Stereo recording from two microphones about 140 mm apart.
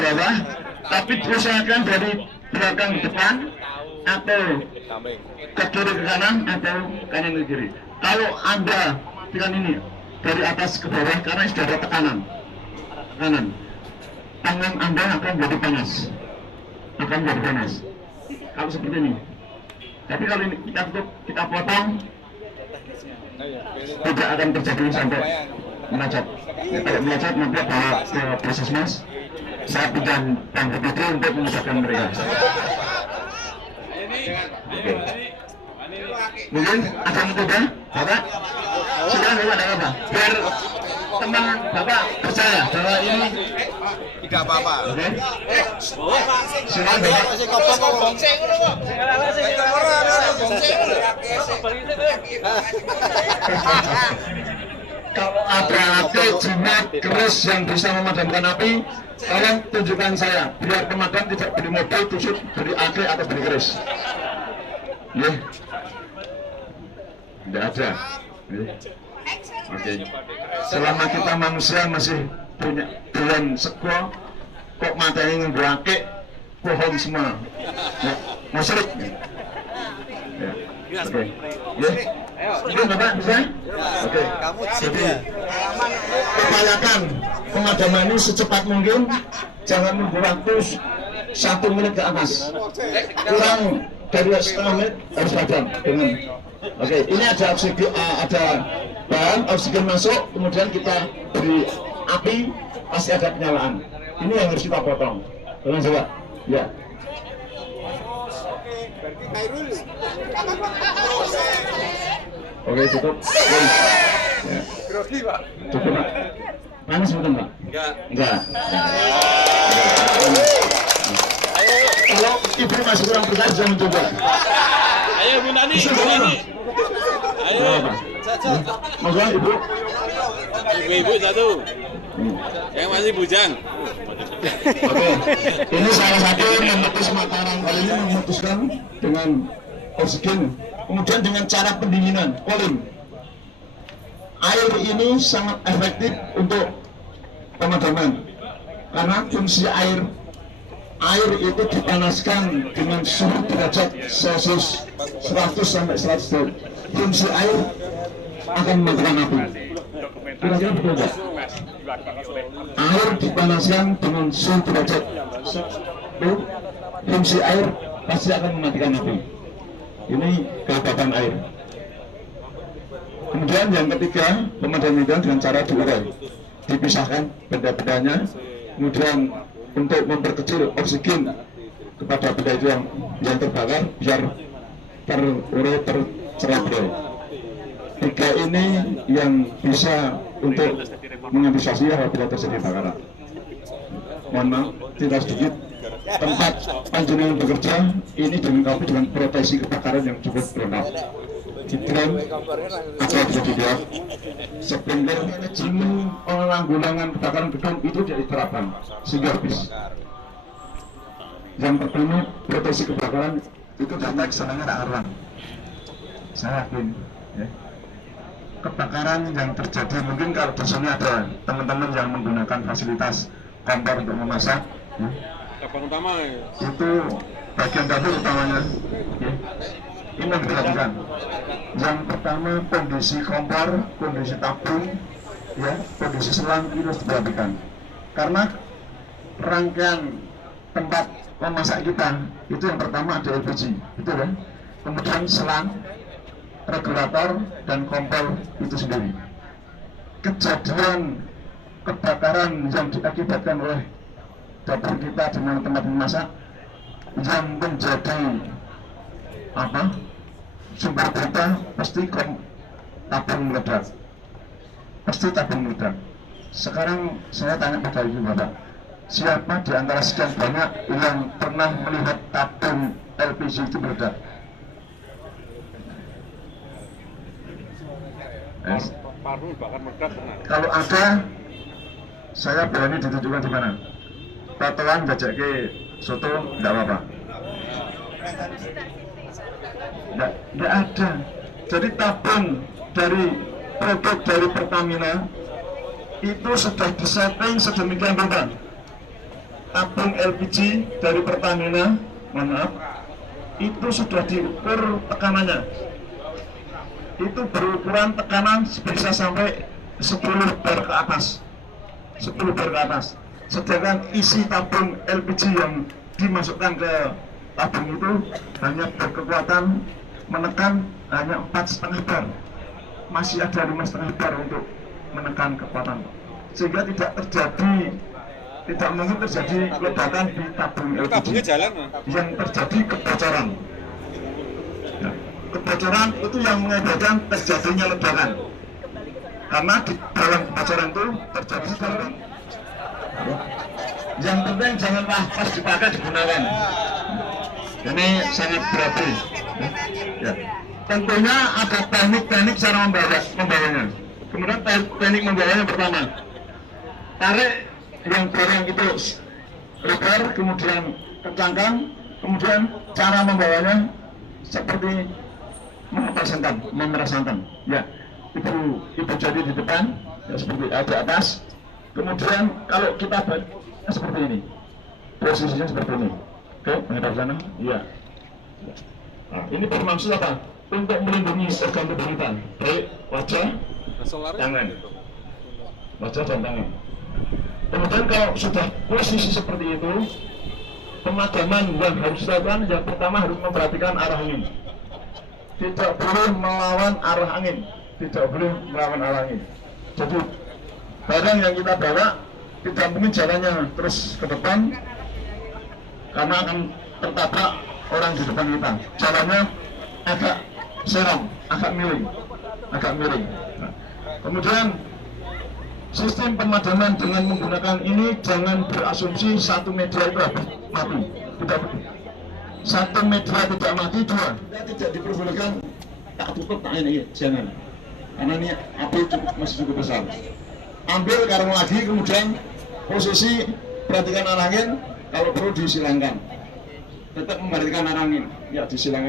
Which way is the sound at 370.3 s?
25° left (ahead or behind).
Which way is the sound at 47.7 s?
60° left (ahead or behind).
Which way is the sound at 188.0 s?
20° left (ahead or behind).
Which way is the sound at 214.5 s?
15° right (ahead or behind).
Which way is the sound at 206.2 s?
5° left (ahead or behind).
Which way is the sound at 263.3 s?
25° right (ahead or behind).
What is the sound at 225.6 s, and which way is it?
Speech, 65° left (ahead or behind).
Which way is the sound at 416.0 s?
35° left (ahead or behind).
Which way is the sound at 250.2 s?
25° right (ahead or behind).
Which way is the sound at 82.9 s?
10° left (ahead or behind).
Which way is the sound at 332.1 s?
15° right (ahead or behind).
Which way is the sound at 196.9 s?
20° left (ahead or behind).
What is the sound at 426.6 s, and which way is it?
A man's voice, 25° left (ahead or behind).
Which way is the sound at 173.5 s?
20° left (ahead or behind).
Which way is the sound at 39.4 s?
Centre (ahead or behind).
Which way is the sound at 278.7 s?
60° left (ahead or behind).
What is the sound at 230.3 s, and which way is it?
Speech, 15° right (ahead or behind).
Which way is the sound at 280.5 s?
25° right (ahead or behind).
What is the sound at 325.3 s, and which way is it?
Speech, 15° right (ahead or behind).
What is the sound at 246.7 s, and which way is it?
Speech, 20° right (ahead or behind).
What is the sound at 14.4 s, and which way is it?
A man's voice, 5° left (ahead or behind).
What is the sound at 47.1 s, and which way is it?
Speech, 45° left (ahead or behind).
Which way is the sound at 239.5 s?
20° right (ahead or behind).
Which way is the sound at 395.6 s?
35° left (ahead or behind).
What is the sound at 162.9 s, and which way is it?
Speech, 25° left (ahead or behind).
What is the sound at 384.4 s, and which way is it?
Speech, 45° left (ahead or behind).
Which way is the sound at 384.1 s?
25° left (ahead or behind).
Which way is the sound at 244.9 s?
20° right (ahead or behind).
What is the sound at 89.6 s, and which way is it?
Speech, 30° left (ahead or behind).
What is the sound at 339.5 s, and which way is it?
Speech, 15° right (ahead or behind).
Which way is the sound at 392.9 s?
40° left (ahead or behind).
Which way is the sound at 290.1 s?
15° right (ahead or behind).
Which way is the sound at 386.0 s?
35° left (ahead or behind).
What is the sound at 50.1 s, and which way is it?
Chatter, 50° left (ahead or behind).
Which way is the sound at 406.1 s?
30° left (ahead or behind).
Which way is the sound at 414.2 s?
30° left (ahead or behind).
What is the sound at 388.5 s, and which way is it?
Speech, 50° left (ahead or behind).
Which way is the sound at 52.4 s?
40° left (ahead or behind).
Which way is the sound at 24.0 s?
Centre (ahead or behind).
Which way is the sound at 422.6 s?
30° left (ahead or behind).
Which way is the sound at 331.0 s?
60° left (ahead or behind).